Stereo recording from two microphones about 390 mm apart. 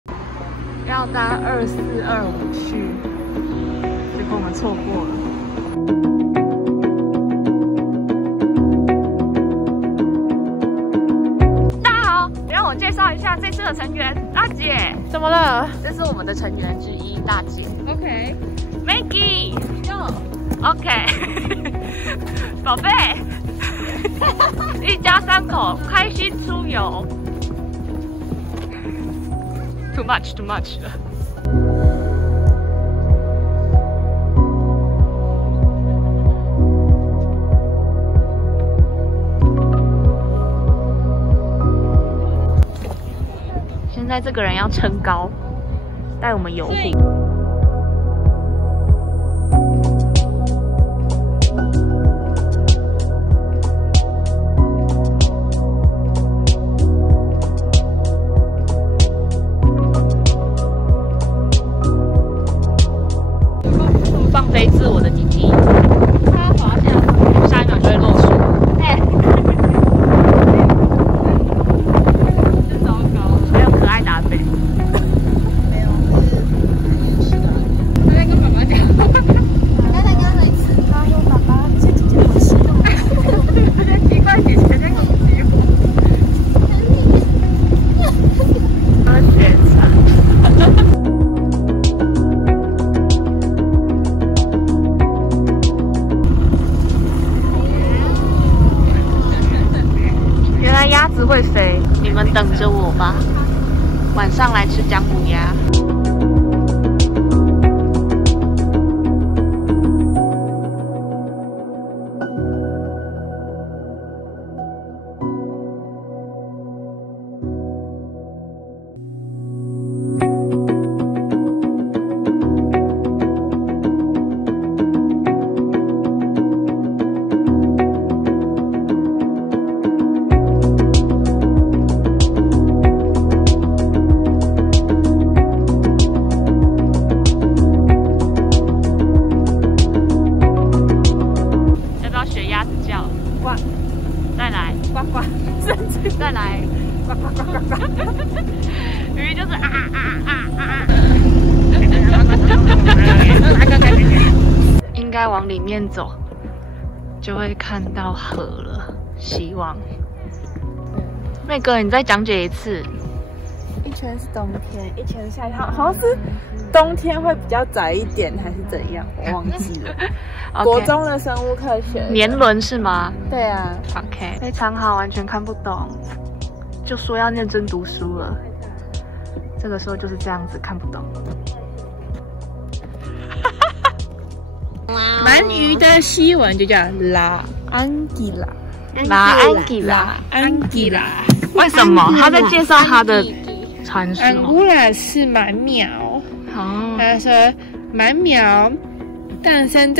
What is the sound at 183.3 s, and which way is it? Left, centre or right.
Music, centre.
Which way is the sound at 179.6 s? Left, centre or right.
Centre.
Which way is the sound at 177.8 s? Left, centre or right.
Centre.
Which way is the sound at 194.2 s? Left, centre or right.
Left.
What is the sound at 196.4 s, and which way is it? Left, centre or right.
Music, centre.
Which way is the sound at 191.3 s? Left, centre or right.
Centre.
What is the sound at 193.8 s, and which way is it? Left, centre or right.
Speech, centre.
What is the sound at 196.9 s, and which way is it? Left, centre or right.
Speech, left.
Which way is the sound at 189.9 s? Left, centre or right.
Centre.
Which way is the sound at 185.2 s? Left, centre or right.
Left.